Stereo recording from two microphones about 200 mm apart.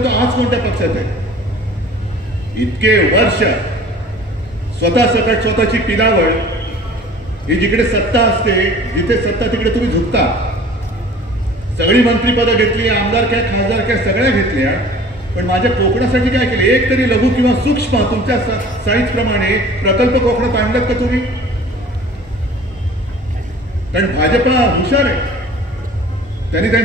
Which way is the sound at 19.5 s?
60° right (ahead or behind).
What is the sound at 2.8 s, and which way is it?
A man's voice, 60° right (ahead or behind).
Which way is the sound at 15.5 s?
60° right (ahead or behind).